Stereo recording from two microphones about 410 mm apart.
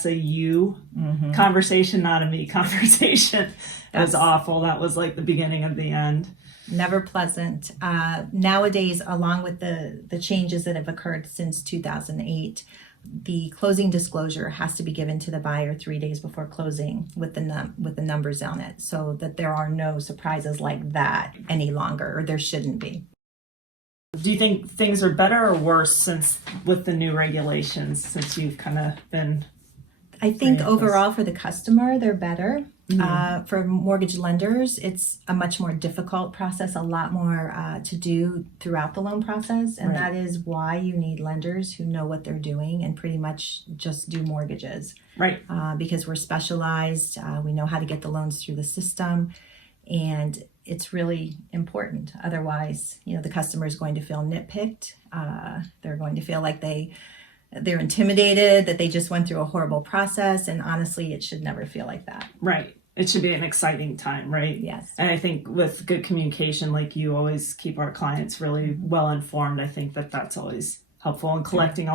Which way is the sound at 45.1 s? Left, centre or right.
Centre.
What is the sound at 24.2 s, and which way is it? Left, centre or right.
Speech, centre.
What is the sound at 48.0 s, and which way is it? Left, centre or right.
Speech, centre.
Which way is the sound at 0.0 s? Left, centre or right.
Centre.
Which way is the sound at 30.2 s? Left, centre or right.
Centre.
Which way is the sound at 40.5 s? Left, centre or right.
Centre.